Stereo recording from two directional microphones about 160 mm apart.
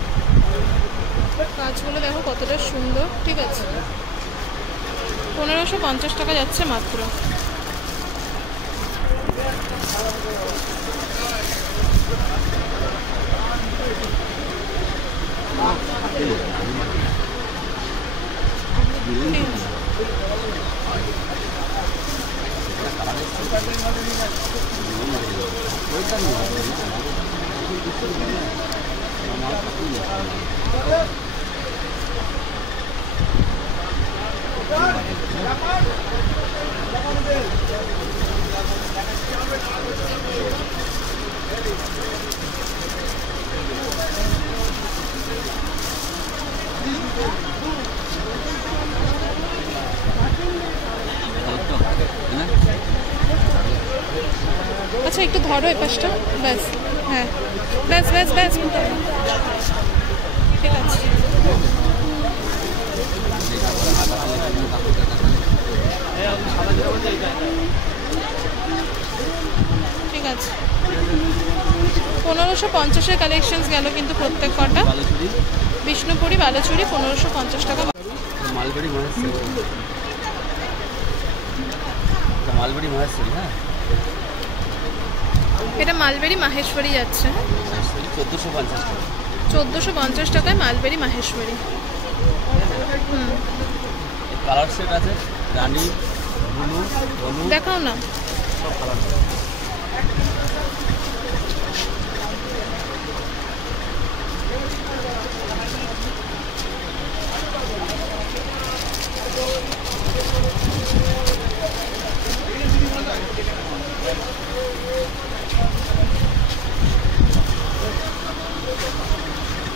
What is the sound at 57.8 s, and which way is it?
Speech, 10° right (ahead or behind).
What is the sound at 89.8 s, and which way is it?
Speech, 5° right (ahead or behind).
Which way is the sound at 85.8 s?
5° right (ahead or behind).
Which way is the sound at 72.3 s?
10° right (ahead or behind).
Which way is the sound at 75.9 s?
10° right (ahead or behind).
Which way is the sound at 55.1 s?
20° right (ahead or behind).